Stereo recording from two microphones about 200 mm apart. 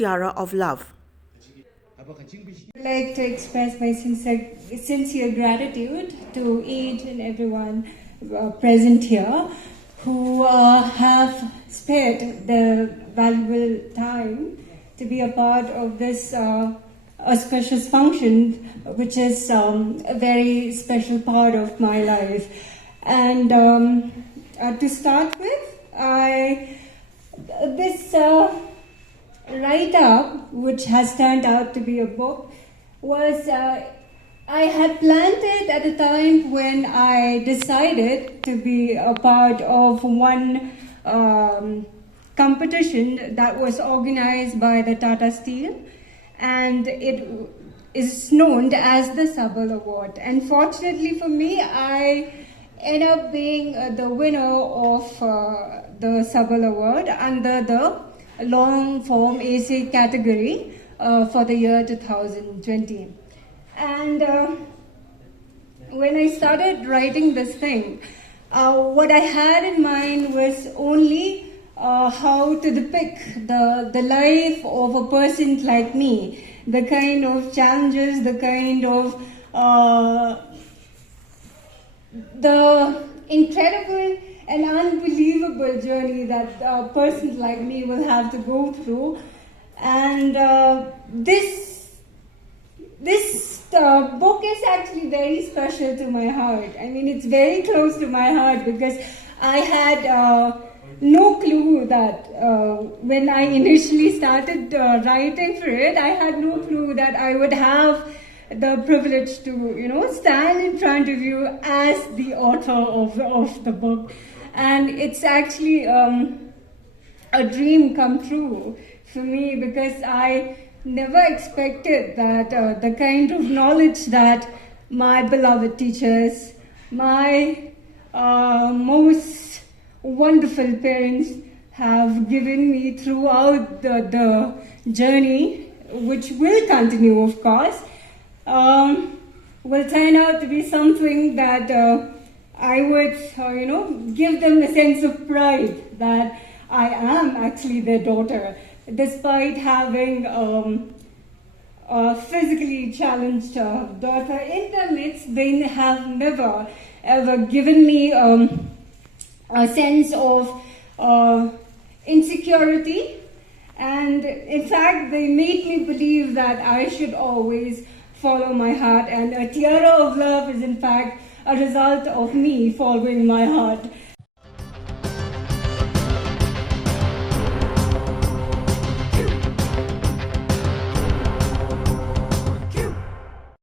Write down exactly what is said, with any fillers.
Tiara of Love. I'd like to express my sincere, sincere gratitude to each and everyone uh, present here who uh, have spared their valuable time to be a part of this uh, auspicious function, which is um, a very special part of my life. And um, uh, to start with, I this uh, write-up, which has turned out to be a book, was uh, I had planned it at a time when I decided to be a part of one um, competition that was organized by the Tata Steel, and it is known as the Sabal Award. And fortunately for me, I ended up being uh, the winner of uh, the Sabal Award under the long form A C category uh, for the year two thousand twenty. And uh, when I started writing this thing, uh, what I had in mind was only uh, how to depict the, the life of a person like me, the kind of challenges, the kind of uh, the incredible and unbelievable journey that a person like me will have to go through. And uh, this this uh, book is actually very special to my heart. I mean, it's very close to my heart because I had uh, no clue that uh, when I initially started uh, writing for it, I had no clue that I would have the privilege to, you know, stand in front of you as the author of, of the book. And it's actually um, a dream come true for me because I never expected that uh, the kind of knowledge that my beloved teachers, my uh, most wonderful parents have given me throughout the, the journey, which will continue, of course, um, will turn out to be something that uh, I would, uh, you know, give them a sense of pride that I am actually their daughter, despite having um, a physically challenged uh, daughter in their midst. They have never, ever given me um, a sense of uh, insecurity. And in fact, they made me believe that I should always follow my heart. And a tiara of love is in fact a result of me following my heart.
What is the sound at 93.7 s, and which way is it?
A woman's voice, 40° right (ahead or behind).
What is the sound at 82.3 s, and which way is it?
A woman's voice, 40° right (ahead or behind).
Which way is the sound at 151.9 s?
40° right (ahead or behind).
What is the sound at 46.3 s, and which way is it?
A woman's voice, 45° right (ahead or behind).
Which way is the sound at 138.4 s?
40° right (ahead or behind).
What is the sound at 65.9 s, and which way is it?
A woman's voice, 45° right (ahead or behind).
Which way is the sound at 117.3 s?
40° right (ahead or behind).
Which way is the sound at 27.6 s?
40° right (ahead or behind).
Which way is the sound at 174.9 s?
Centre (ahead or behind).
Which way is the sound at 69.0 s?
45° right (ahead or behind).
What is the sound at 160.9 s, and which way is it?
A woman's voice, 40° right (ahead or behind).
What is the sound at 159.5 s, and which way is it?
A woman's voice, 40° right (ahead or behind).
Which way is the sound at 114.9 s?
40° right (ahead or behind).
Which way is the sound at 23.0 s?
40° right (ahead or behind).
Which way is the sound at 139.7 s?
40° right (ahead or behind).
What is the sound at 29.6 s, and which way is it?
A woman's voice, 40° right (ahead or behind).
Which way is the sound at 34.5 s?
40° right (ahead or behind).